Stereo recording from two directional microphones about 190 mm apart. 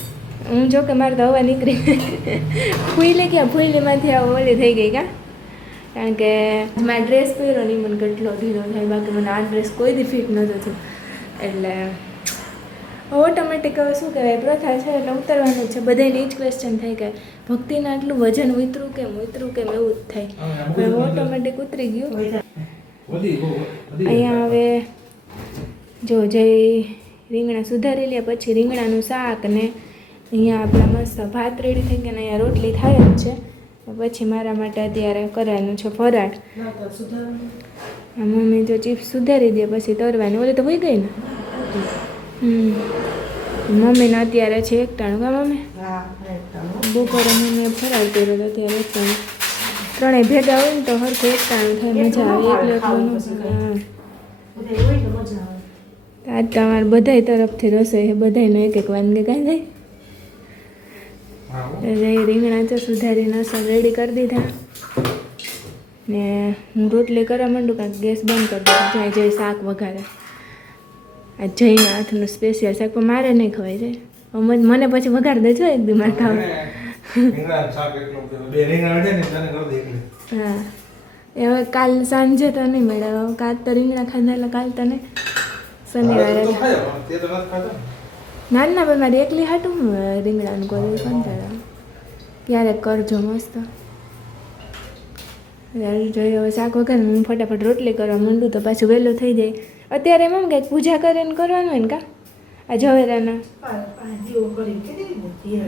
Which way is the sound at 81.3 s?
15° left (ahead or behind).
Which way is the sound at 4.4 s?
5° left (ahead or behind).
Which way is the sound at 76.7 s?
Centre (ahead or behind).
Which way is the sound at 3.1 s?
20° left (ahead or behind).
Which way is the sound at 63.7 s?
15° left (ahead or behind).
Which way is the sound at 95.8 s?
10° left (ahead or behind).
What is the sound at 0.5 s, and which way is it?
A woman's voice, 5° left (ahead or behind).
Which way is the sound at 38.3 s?
5° left (ahead or behind).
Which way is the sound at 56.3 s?
5° left (ahead or behind).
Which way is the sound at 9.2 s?
10° left (ahead or behind).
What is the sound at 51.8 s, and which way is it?
A woman's voice, 25° left (ahead or behind).